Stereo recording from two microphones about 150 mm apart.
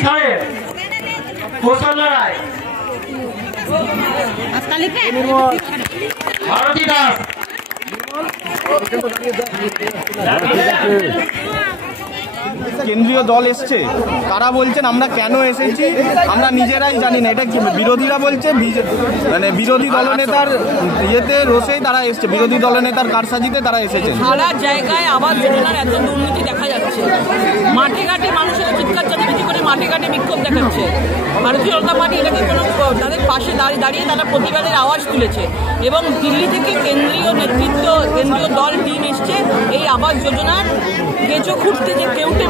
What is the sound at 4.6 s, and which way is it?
Speech, 70° right (ahead or behind).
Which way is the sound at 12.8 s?
25° left (ahead or behind).